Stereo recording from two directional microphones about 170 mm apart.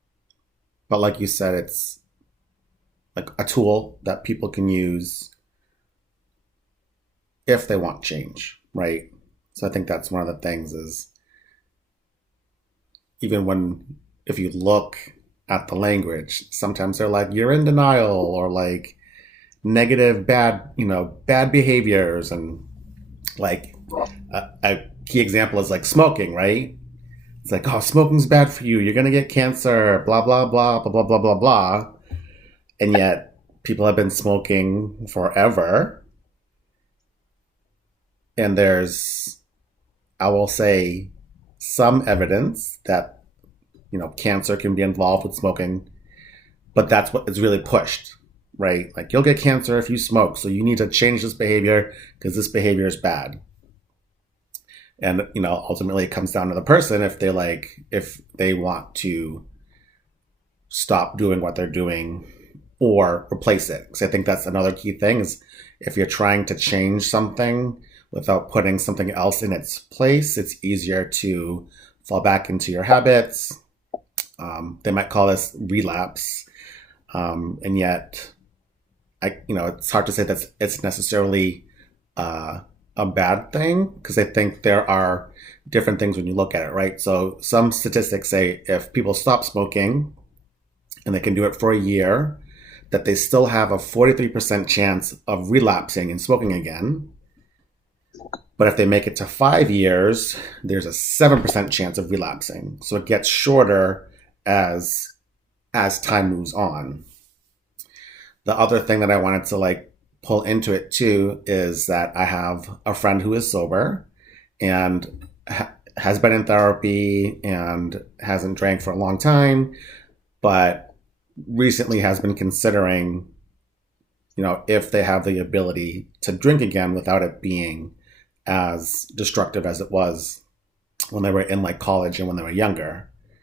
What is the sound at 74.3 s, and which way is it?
Speech, 20° right (ahead or behind).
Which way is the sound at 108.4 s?
20° right (ahead or behind).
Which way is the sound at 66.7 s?
15° right (ahead or behind).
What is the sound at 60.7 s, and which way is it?
Speech, 15° right (ahead or behind).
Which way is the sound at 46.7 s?
15° right (ahead or behind).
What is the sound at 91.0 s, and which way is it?
Speech, 20° right (ahead or behind).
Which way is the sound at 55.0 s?
20° right (ahead or behind).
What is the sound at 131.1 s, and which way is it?
Speech, 20° right (ahead or behind).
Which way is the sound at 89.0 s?
15° right (ahead or behind).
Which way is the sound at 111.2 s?
15° right (ahead or behind).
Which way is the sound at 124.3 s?
15° right (ahead or behind).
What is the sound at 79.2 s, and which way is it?
Speech, 15° right (ahead or behind).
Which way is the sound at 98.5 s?
20° right (ahead or behind).